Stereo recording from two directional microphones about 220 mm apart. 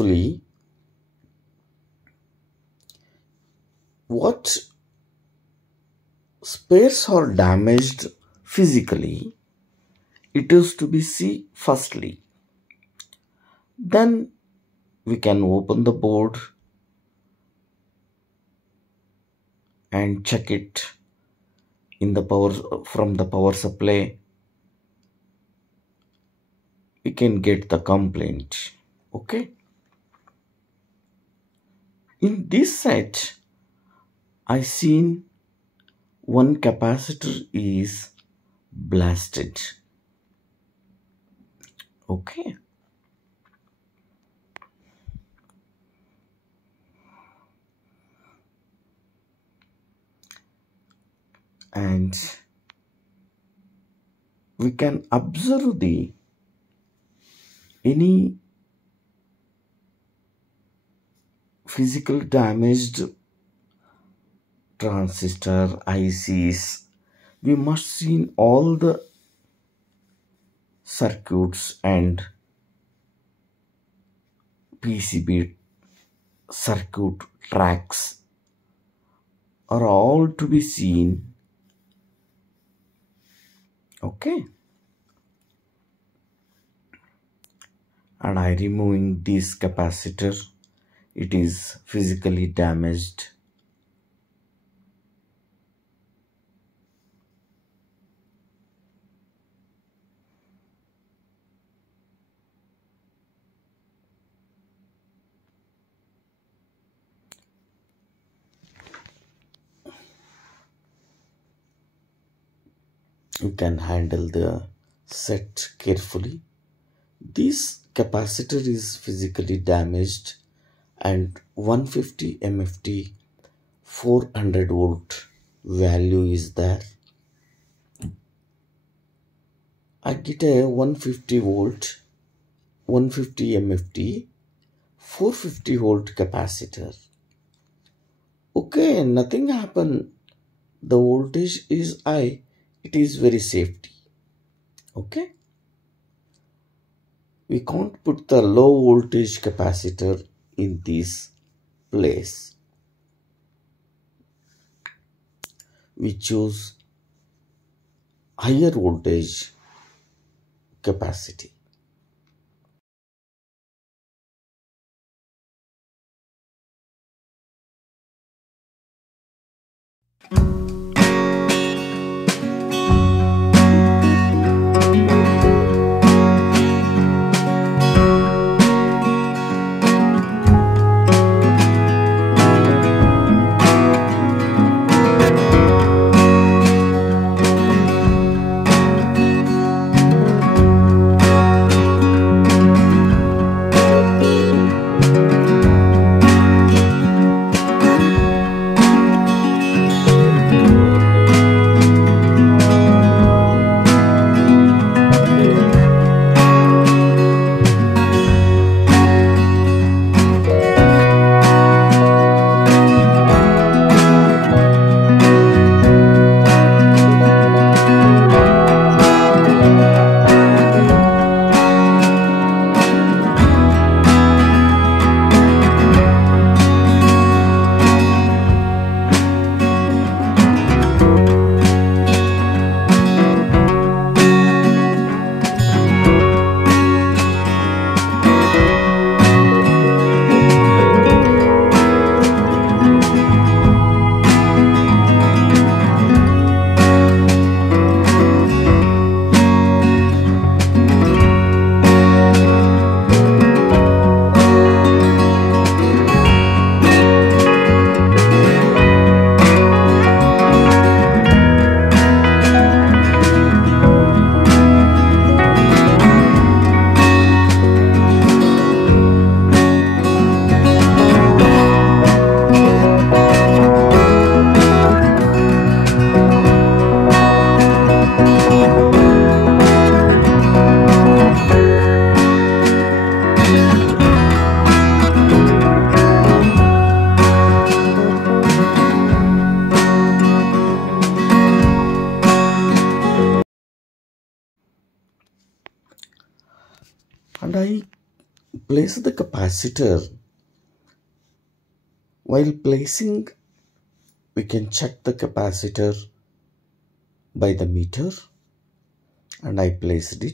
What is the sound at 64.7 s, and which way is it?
Speech, 10° left (ahead or behind).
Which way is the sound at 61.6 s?
10° left (ahead or behind).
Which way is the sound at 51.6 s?
10° left (ahead or behind).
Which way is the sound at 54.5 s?
10° left (ahead or behind).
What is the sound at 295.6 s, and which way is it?
Chewing, 10° left (ahead or behind).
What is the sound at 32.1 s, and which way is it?
Speech, 5° left (ahead or behind).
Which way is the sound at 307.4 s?
15° left (ahead or behind).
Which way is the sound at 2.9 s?
15° left (ahead or behind).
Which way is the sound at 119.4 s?
20° left (ahead or behind).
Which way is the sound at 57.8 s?
10° left (ahead or behind).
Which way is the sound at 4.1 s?
15° left (ahead or behind).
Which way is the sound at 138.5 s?
20° left (ahead or behind).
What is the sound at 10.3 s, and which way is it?
Speech, 10° left (ahead or behind).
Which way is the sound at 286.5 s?
Centre (ahead or behind).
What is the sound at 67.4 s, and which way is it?
Speech, 10° left (ahead or behind).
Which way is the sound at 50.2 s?
10° left (ahead or behind).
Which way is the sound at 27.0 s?
5° left (ahead or behind).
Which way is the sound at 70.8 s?
10° left (ahead or behind).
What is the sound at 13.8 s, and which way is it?
Speech, 5° left (ahead or behind).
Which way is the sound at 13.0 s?
10° left (ahead or behind).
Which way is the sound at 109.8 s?
15° left (ahead or behind).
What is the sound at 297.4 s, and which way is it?
Speech, 15° left (ahead or behind).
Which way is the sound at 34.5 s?
5° left (ahead or behind).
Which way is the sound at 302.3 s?
15° left (ahead or behind).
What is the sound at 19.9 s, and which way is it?
Speech, 5° left (ahead or behind).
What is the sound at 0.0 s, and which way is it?
Speech, 15° left (ahead or behind).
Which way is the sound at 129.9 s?
20° left (ahead or behind).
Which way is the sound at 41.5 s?
5° left (ahead or behind).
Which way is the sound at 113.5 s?
15° left (ahead or behind).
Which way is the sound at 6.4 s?
20° left (ahead or behind).